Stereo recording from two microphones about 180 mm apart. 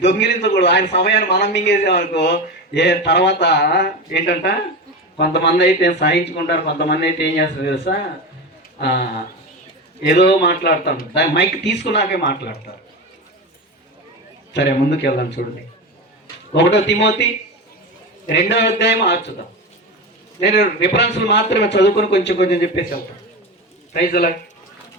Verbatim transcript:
దొంగిలించకూడదు. ఆయన సమయాన్ని మనం మింగేసామనుకో ఏ తర్వాత ఏంటంట, కొంతమంది అయితే సహించుకుంటారు, కొంతమంది అయితే ఏం చేస్తారు తెలుసా, ఏదో మాట్లాడతారు, దాని మైక్ తీసుకున్నాకే మాట్లాడతారు. సరే ముందుకు వెళ్దాం. చూడండి ఒకటో తిమోతి రెండో అధ్యాయం ఆర్చుదాం. నేను రిఫరెన్స్లు మాత్రమే చదువుకొని కొంచెం కొంచెం చెప్పేసి వెళ్తాను. ప్రైజ్ అలా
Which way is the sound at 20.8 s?
75° left (ahead or behind).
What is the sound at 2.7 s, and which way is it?
Speech, 70° left (ahead or behind).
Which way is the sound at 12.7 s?
60° left (ahead or behind).